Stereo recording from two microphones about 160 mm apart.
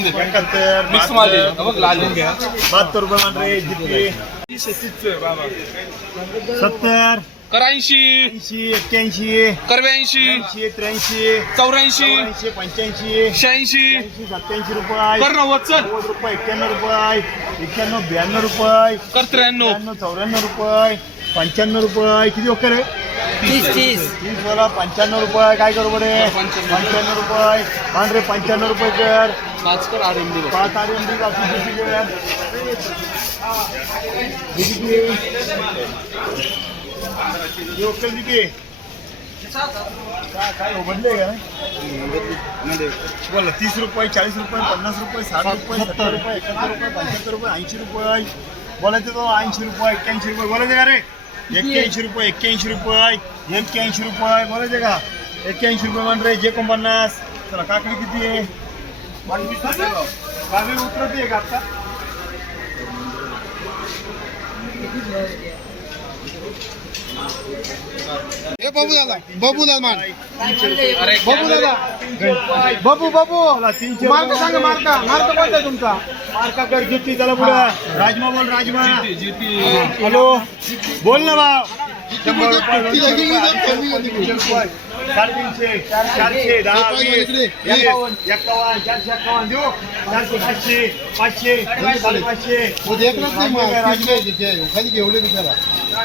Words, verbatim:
एकाहत्तर मिक्स माल बहात्तर रुपये मांडरे जितकी सत्तर कर ऐंशी ऐंशी एक्क्याऐंशी कर ब्याऐंशी त्र्याऐंशी चौऱ्याऐंशी पंच्याऐंशी शहाऐंशी सत्याऐंशी रुपये कर नव्वद चल नव्वद रुपये एक्क्याण्णव रुपये एक्क्याण्णव ब्याण्णव रुपये कर त्र्याण्णव चौऱ्याण्णव रुपये पंच्याण्णव रुपये किती वकर आहे तीस तीस तीस वाला पंच्याण्णव रुपये काय करू बरे पंच्याण्णव रुपये पांढरे पंच्याण्णव रुपये कर पाच कर आर एम डी पाच आर एम डी वकर किती काय बदले का बोला तीस रुपये चाळीस रुपये पन्नास रुपये साठ रुपये सत्तर रुपये एकाहत्तर रुपये पंच्याहत्तर रुपये ऐंशी रुपये बोलायचं तो ऐंशी रुपये एक्क्याऐंशी रुपये बोलायचं का रे एक्क्याऐंशी रुपये एक्क्याऐंशी रुपये एक्क्याऐंशी रुपये बोलायचे का एक्क्याऐंशी रुपये म्हण रे जे एकोणपन्नास चला काकडी किती आहे काकडी उतरते का आता बाबू दादा बाबू दादा बाबू दादा बाबू बाबू मार्का सांगा मार्का मार्का कोणता आहे तुमचा मार्का कर जिती चला पुढे राजमा बोल राजमा हॅलो बोल ना भाव साडेतीनशे चारशे दहा एकावन्न चारशे एकावन्न देऊ चारशे पाचशे पाचशे साडेपाचशे खाली घेवले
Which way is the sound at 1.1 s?
10° left (ahead or behind).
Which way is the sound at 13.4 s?
75° right (ahead or behind).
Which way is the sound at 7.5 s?
90° right.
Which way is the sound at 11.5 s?
40° right (ahead or behind).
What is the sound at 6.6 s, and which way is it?
Speech, 30° left (ahead or behind).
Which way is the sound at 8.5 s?
25° left (ahead or behind).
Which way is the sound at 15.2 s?
45° right (ahead or behind).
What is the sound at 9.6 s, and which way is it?
Speech, 90° right.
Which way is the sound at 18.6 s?
Centre (ahead or behind).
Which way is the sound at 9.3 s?
5° left (ahead or behind).